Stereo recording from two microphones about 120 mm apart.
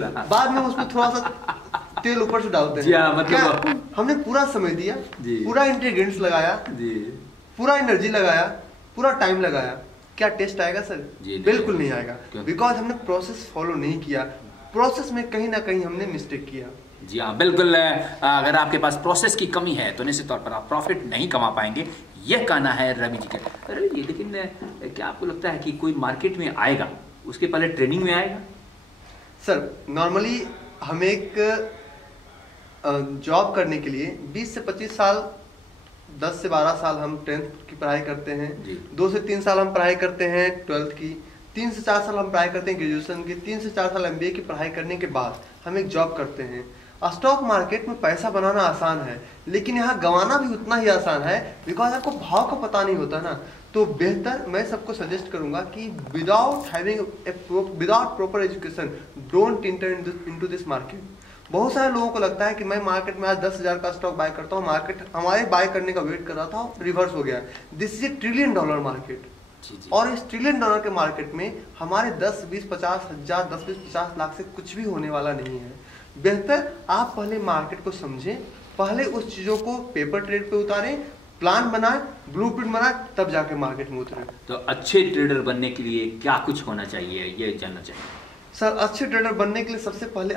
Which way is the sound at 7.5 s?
Centre (ahead or behind).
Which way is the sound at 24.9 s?
15° left (ahead or behind).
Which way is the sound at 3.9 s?
Centre (ahead or behind).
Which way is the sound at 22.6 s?
20° left (ahead or behind).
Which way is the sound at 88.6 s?
Centre (ahead or behind).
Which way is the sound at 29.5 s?
Centre (ahead or behind).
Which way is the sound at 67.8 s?
5° left (ahead or behind).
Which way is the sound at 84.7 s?
15° left (ahead or behind).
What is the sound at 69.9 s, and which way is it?
A man's voice, 10° left (ahead or behind).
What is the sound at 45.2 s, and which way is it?
Speech, centre (ahead or behind).